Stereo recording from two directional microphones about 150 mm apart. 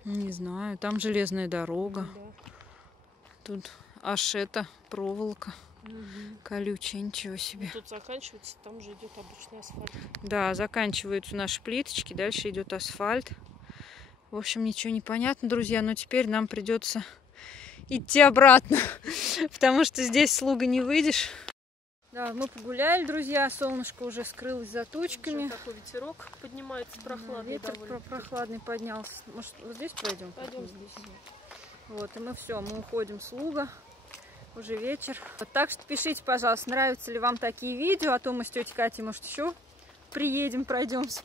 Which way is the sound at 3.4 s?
Centre (ahead or behind).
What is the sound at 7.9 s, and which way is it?
Speech, 50° right (ahead or behind).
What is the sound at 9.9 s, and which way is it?
Speech, 5° right (ahead or behind).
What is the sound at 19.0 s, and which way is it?
Speech, centre (ahead or behind).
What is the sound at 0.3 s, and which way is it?
Speech, 10° right (ahead or behind).